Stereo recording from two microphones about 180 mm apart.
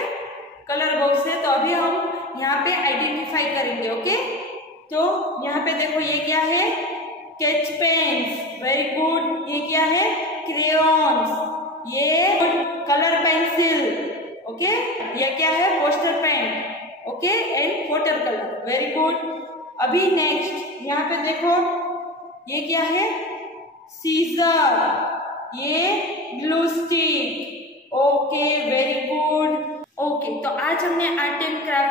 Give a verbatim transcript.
Colour box है, तो अभी हम यहाँ पे आइडेंटिफाई करेंगे। ओके, तो यहाँ पे देखो ये क्या है, स्केच पेन्स, वेरी गुड। ये क्या है, क्रेयॉन्स, ये कलर पेंसिल। ओके, ये क्या है, poster paint. Okay, and water colour, very good. अभी नेक्स्ट यहाँ पे देखो ये क्या है, सीजर, ये glue stick. Okay, very good. Okay, तो आज हमने आर्ट एंड क्राफ्ट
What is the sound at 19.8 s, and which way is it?
A woman's voice, 15° left (ahead or behind).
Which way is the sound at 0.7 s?
15° left (ahead or behind).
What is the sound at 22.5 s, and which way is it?
A woman's voice, 15° left (ahead or behind).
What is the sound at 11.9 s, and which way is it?
A woman's voice, 15° left (ahead or behind).